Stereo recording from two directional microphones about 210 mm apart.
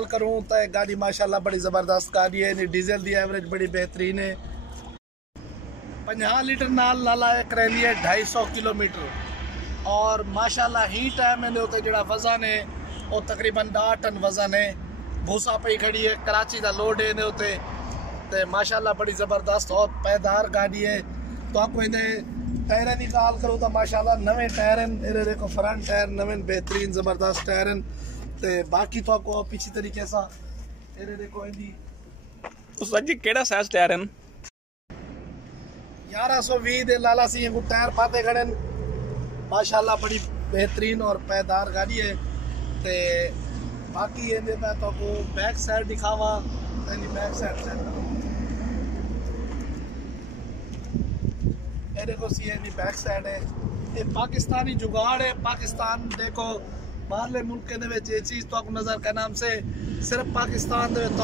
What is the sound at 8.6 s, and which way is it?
A man's voice, 30° right (ahead or behind).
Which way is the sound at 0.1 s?
35° right (ahead or behind).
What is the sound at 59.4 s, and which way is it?
Speech, 10° right (ahead or behind).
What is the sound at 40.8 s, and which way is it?
Speech, 45° right (ahead or behind).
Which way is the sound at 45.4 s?
30° right (ahead or behind).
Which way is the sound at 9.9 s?
15° right (ahead or behind).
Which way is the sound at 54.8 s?
50° right (ahead or behind).